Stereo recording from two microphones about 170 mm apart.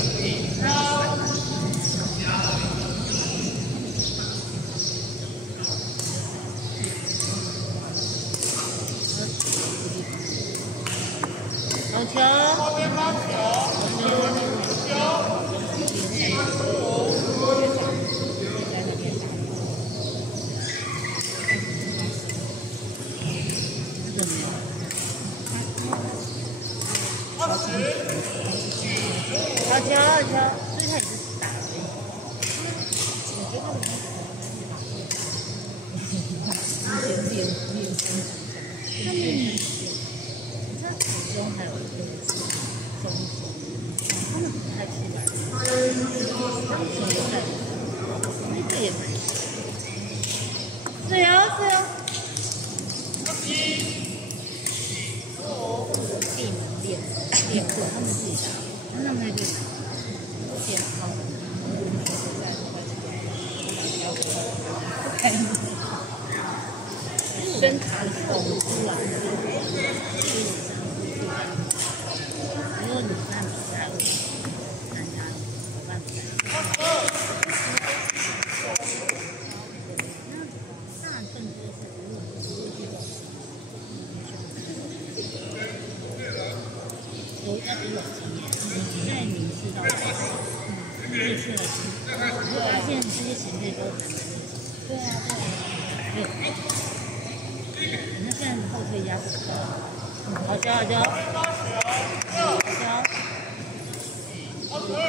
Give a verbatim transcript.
球，后面发球，球，球，一五，在那边打。这个没有。二十，好球，好球，所以他也是打而已。我觉得他们有点点点心，他们。 中还有一个中锋，他们不太起来，当时也在，那个也蛮是哦是哦，哦，闭门练练课，他们自己打，那他们那就健康的，现在开始声卡懂出来。 因为你看比赛，看他有办法。那大笨哥是如果是这种，我要比有经验，在明知道，嗯，认识了，你会发现这些前辈都很对啊对啊，对。那现在后退压不高，好球好球。 好球！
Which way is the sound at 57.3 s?
50° right (ahead or behind).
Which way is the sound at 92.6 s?
35° right (ahead or behind).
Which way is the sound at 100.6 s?
45° right (ahead or behind).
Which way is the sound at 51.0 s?
50° right (ahead or behind).